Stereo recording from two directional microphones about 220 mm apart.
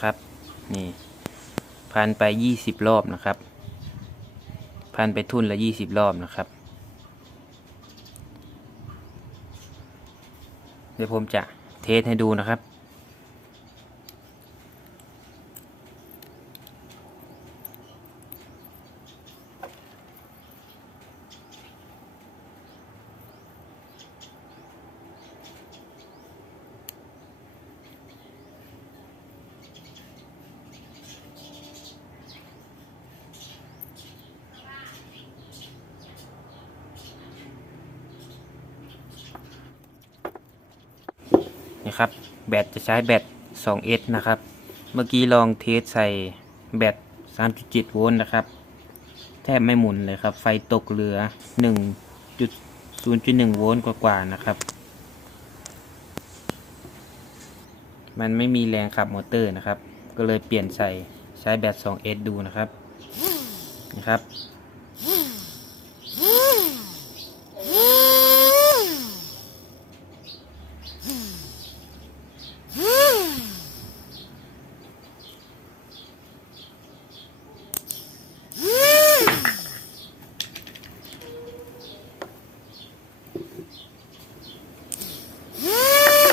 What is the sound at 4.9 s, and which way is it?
Speech, 5° right (ahead or behind).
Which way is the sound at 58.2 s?
20° left (ahead or behind).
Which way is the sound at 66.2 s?
20° left (ahead or behind).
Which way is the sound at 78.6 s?
25° left (ahead or behind).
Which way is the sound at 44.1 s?
15° left (ahead or behind).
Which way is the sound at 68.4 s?
20° left (ahead or behind).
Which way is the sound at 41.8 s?
5° right (ahead or behind).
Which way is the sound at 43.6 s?
Centre (ahead or behind).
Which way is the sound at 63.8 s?
20° left (ahead or behind).